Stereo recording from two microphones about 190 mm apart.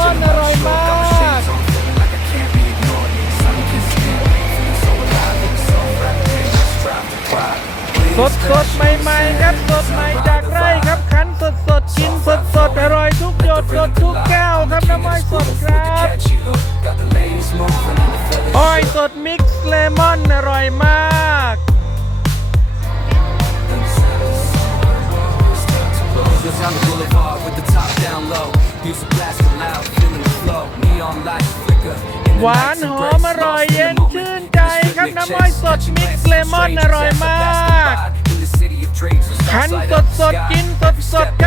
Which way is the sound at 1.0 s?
20° left (ahead or behind).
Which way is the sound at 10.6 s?
5° left (ahead or behind).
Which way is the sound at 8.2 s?
15° left (ahead or behind).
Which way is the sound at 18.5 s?
Centre (ahead or behind).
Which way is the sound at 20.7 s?
10° left (ahead or behind).